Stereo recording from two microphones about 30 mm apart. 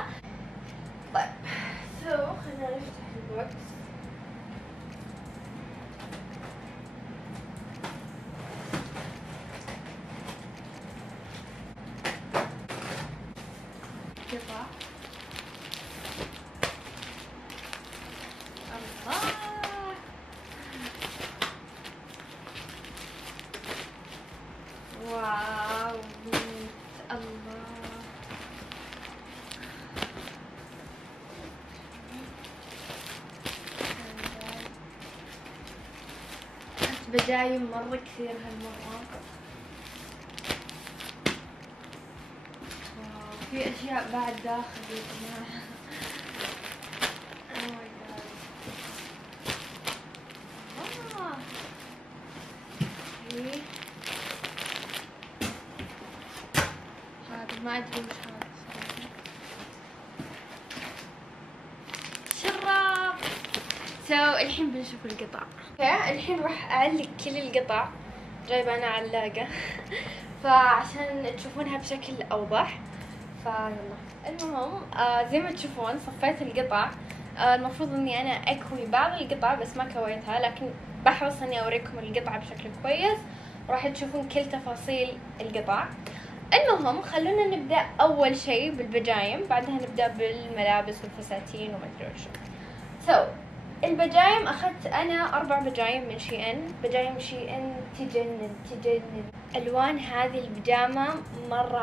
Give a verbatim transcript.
But, so, another sticker box. Diba? Allah! Wow! Allah! بدايم مرة كثير هالمرة. واو في أشياء بعد داخل يا جماعة. Oh my god. آه. إيه. هذا ما أدري وش هذا صراحة. شراب. سو الحين بنشوف القطع. الحين راح أعلق كل القطع، جايبة أنا علاقة فعشان تشوفونها بشكل أوضح. فيلا المهم آه زي ما تشوفون صفيت القطع. آه المفروض إني أنا أكوي بعض القطع بس ما كويتها، لكن بحرص إني أوريكم القطعة بشكل كويس، راح تشوفون كل تفاصيل القطع. المهم خلونا نبدأ أول شيء بالبجايم، بعدها نبدأ بالملابس والفساتين وما أدري وشو. سو البجايم أخذت أنا أربع بجايم من شي إن. بجايم شي إن تجنن تجنن. ألوان هذه البيجامة مرة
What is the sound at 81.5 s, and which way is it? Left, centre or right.
A woman's voice, right.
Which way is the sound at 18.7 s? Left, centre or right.
Centre.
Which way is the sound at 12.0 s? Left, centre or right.
Centre.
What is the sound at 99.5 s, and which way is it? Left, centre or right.
A woman's voice, centre.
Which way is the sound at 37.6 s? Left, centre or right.
Centre.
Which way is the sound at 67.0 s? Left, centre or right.
Right.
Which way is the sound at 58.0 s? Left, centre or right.
Left.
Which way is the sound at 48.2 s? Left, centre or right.
Centre.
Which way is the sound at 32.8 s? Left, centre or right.
Centre.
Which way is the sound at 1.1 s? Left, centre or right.
Right.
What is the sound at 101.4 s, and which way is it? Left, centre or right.
A woman's voice, centre.